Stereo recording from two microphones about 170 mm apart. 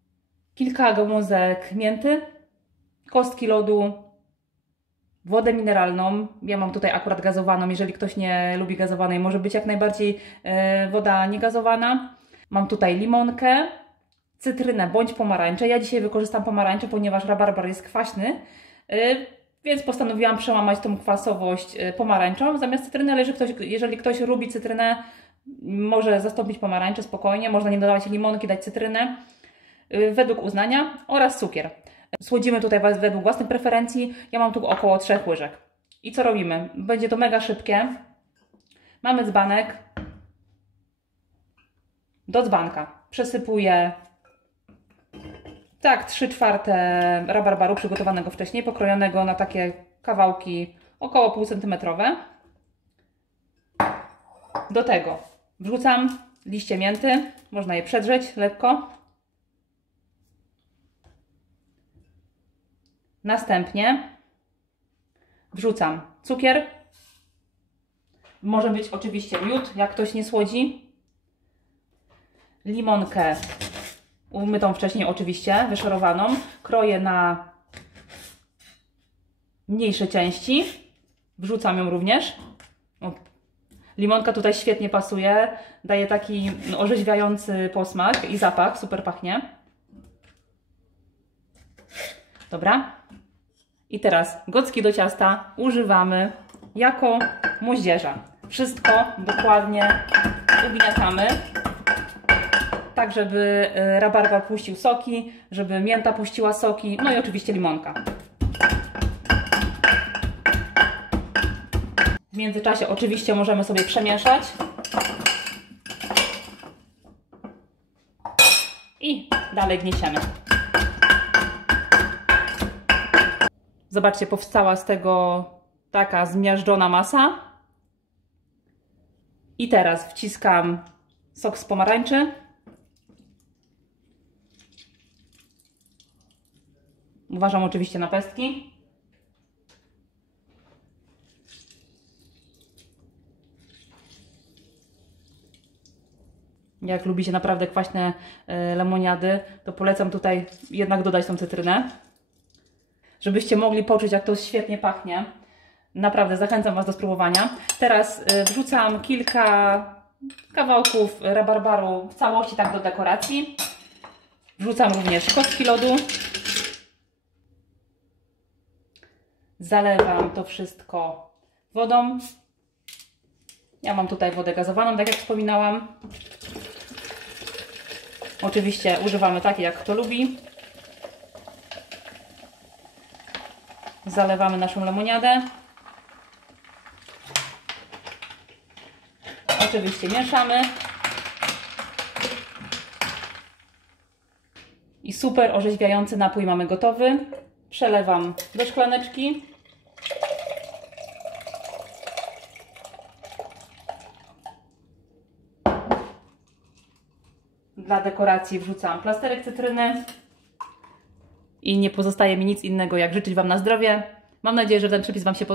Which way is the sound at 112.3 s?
45° right (ahead or behind).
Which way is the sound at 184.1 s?
45° right (ahead or behind).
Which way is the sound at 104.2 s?
40° right (ahead or behind).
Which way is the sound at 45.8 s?
50° right (ahead or behind).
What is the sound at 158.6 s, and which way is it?
Speech, 50° right (ahead or behind).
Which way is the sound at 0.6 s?
40° right (ahead or behind).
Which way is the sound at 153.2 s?
45° right (ahead or behind).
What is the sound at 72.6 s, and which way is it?
Speech, 45° right (ahead or behind).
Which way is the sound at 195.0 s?
50° right (ahead or behind).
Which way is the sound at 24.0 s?
55° right (ahead or behind).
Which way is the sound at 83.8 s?
50° right (ahead or behind).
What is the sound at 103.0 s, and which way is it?
Speech, 60° right (ahead or behind).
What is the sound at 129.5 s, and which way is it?
A woman's voice, 45° right (ahead or behind).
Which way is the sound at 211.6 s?
40° right (ahead or behind).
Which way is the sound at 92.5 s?
45° right (ahead or behind).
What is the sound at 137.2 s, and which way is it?
A woman's voice, 45° right (ahead or behind).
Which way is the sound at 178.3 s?
50° right (ahead or behind).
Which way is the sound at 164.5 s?
50° right (ahead or behind).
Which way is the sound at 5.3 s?
55° right (ahead or behind).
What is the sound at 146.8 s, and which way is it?
Speech, 40° right (ahead or behind).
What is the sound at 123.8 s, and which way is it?
A woman's voice, 45° right (ahead or behind).